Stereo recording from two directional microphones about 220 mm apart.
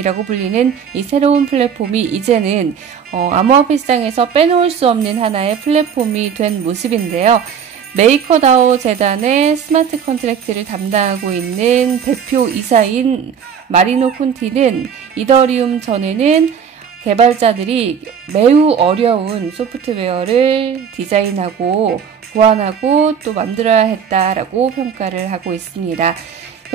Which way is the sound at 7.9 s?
30° right (ahead or behind).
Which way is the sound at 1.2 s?
30° right (ahead or behind).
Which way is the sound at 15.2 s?
30° right (ahead or behind).